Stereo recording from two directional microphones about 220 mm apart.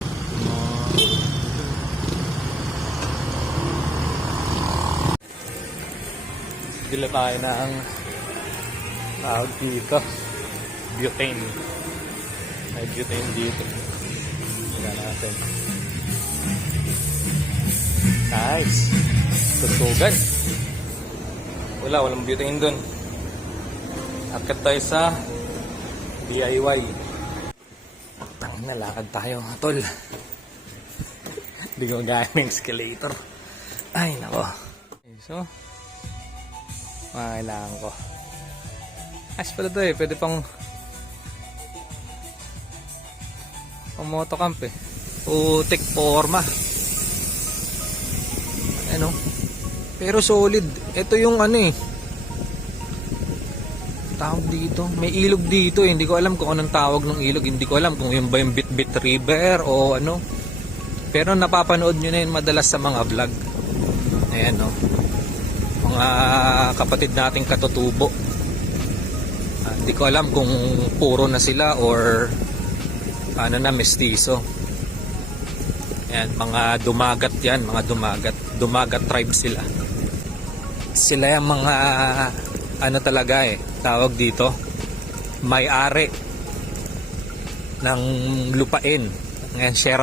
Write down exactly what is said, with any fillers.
Bila tayo ng tawag dito, butane. May butane dito. Tingnan natin. Nice. Tutugan. Wala, walang butane dun. Akit tayo sa D I Y. Tangin na, lakad tayo, tol. Hindi ko magamit escalator. Ay, nako. Okay, so, kailangan ko. Ayos pala ito eh. Pwede pang pang motocamp eh. Putik forma. Ano? Pero solid. Ito yung ano eh. Tawag dito. May ilog dito eh. Hindi ko alam kung anong tawag ng ilog. Hindi ko alam kung yung ba yung Bit-Bit River o ano. Pero napapanood nyo na yun madalas sa mga vlog. Ayan o. Mga kapatid nating katutubo. Hindi uh, ko alam kung puro na sila or ano na, mestizo. Ayan, mga dumagat yan, mga dumagat. Dumagat tribe sila. Sila yung mga ano talaga eh, tawag dito, may-ari ng lupain. Ngayon, share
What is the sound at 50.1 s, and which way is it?
A man's voice, 10° left (ahead or behind).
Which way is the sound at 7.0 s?
5° left (ahead or behind).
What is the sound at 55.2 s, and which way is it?
A man's voice, 10° left (ahead or behind).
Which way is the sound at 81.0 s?
15° left (ahead or behind).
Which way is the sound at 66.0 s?
10° left (ahead or behind).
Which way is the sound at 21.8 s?
Centre (ahead or behind).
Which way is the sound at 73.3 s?
10° left (ahead or behind).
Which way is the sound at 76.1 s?
5° left (ahead or behind).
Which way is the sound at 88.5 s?
15° left (ahead or behind).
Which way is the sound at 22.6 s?
Centre (ahead or behind).